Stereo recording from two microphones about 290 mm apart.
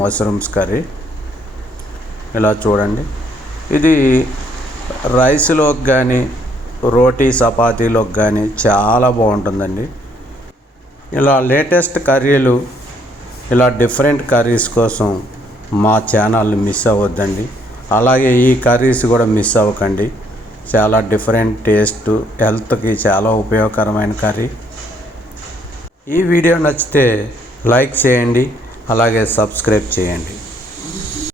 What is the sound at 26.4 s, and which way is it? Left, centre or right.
Speech, centre.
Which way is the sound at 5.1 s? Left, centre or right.
Centre.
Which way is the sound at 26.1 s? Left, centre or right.
Left.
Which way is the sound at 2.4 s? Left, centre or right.
Centre.